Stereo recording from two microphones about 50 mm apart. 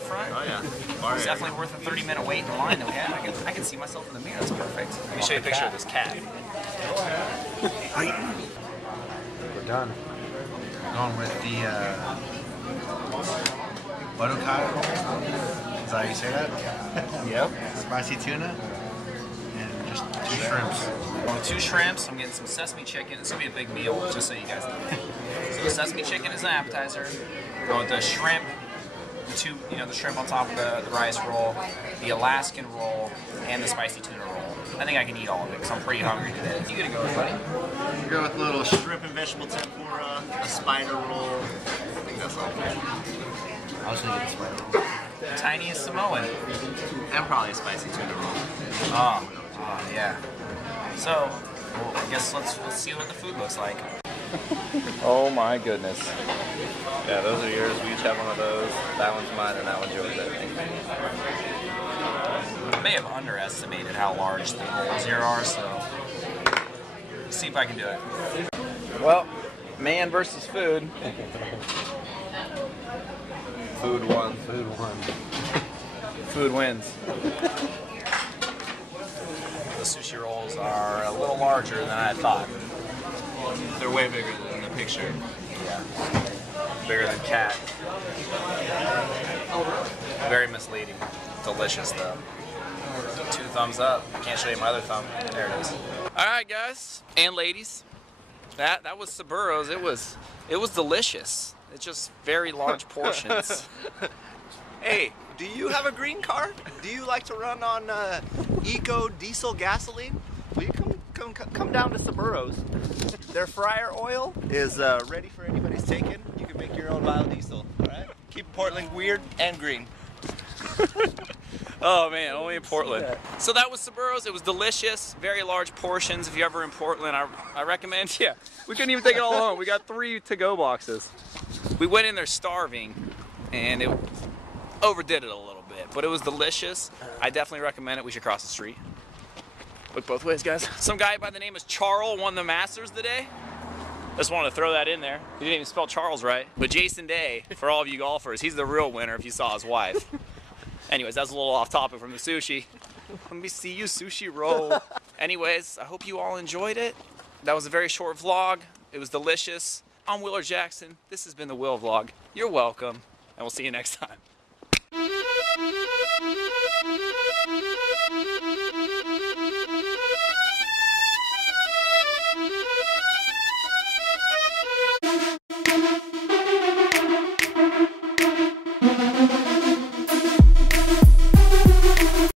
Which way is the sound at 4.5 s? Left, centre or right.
Centre.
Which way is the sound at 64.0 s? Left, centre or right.
Centre.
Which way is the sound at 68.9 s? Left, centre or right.
Centre.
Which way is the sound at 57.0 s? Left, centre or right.
Right.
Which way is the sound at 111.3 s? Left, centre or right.
Left.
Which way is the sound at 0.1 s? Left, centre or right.
Centre.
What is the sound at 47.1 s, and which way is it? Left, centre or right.
Speech, left.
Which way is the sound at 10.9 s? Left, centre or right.
Centre.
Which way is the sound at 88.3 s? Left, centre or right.
Centre.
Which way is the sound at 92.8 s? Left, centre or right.
Centre.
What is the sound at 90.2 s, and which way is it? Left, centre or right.
Speech, centre.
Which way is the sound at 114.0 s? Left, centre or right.
Left.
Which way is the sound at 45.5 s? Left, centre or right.
Centre.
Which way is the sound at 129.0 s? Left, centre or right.
Centre.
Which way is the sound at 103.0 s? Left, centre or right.
Left.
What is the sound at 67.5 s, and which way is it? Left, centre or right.
Speech, centre.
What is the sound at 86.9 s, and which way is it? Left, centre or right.
Speech, centre.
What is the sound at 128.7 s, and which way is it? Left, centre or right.
Speech, centre.